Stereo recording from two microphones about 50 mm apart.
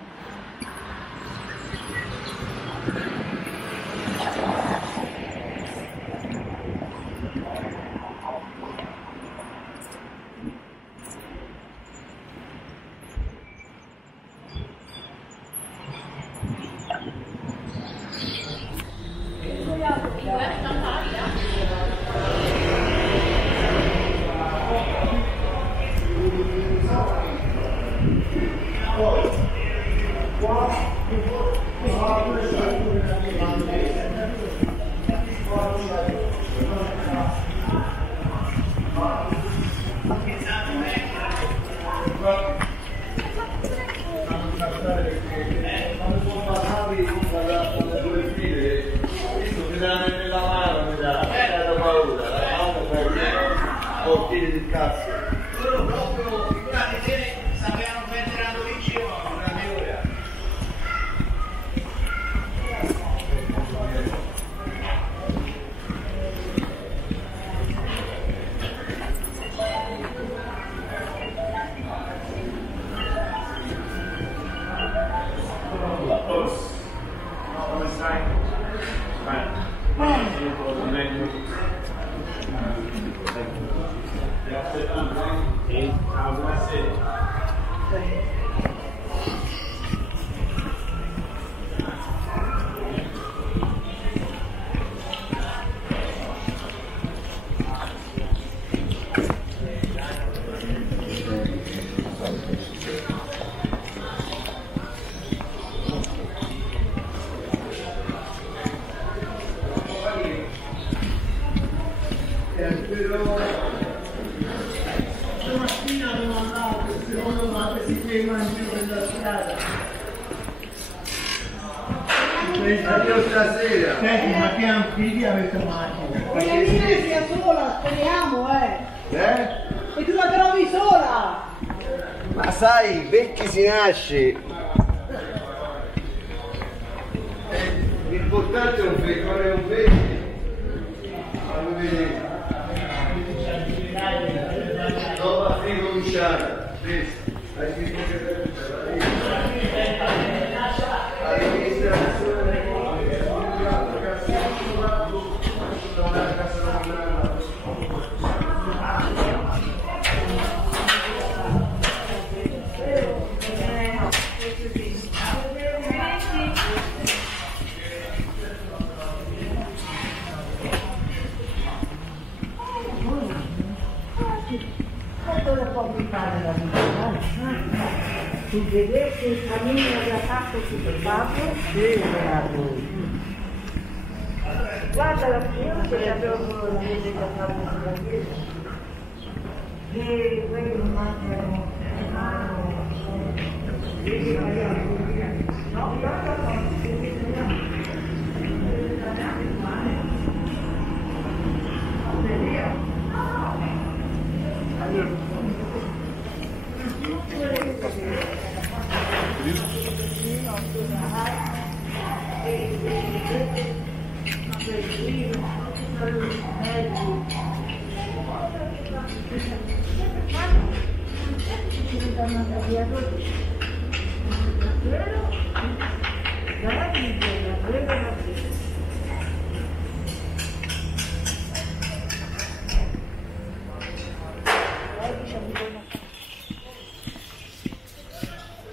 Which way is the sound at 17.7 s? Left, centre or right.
Left.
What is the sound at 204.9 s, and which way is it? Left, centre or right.
Vehicle, centre.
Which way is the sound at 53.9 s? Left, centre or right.
Centre.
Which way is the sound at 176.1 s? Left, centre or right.
Centre.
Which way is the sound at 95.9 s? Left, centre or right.
Centre.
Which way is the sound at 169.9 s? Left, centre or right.
Centre.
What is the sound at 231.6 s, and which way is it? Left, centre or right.
Music, centre.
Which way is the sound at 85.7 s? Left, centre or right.
Right.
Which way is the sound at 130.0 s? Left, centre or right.
Centre.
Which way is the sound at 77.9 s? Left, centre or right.
Centre.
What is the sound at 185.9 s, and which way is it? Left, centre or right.
Speech, centre.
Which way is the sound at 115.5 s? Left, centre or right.
Centre.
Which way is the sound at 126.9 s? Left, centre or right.
Centre.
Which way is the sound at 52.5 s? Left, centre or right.
Centre.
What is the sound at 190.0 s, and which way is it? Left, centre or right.
A man's voice, centre.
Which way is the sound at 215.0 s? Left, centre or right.
Centre.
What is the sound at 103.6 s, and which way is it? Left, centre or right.
Music, right.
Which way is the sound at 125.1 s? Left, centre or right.
Centre.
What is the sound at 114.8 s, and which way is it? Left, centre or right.
Clip-clop, centre.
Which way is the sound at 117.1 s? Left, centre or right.
Centre.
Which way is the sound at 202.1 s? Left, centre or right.
Centre.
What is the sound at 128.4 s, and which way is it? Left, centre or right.
Speech, right.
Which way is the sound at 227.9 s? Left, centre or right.
Centre.